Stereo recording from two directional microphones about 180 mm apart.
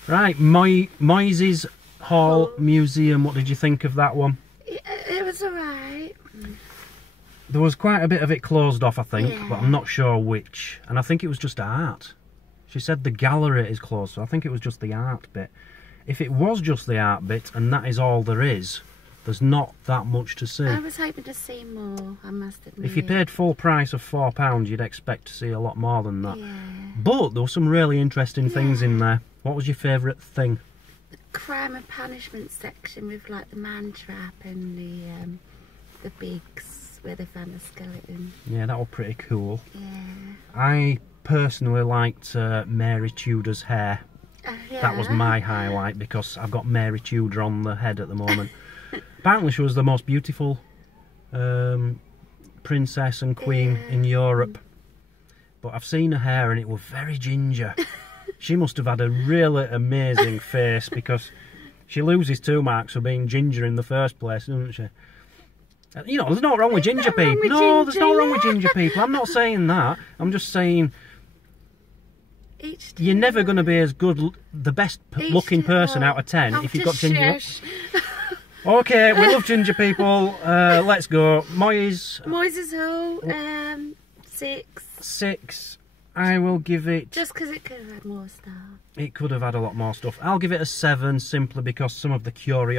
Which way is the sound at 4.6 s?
20° right (ahead or behind).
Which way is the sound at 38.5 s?
10° left (ahead or behind).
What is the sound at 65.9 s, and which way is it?
Speech, 5° left (ahead or behind).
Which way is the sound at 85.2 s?
5° left (ahead or behind).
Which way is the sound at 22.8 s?
5° left (ahead or behind).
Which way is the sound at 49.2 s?
5° left (ahead or behind).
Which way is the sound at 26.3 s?
20° right (ahead or behind).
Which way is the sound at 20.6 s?
20° right (ahead or behind).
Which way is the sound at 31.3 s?
20° right (ahead or behind).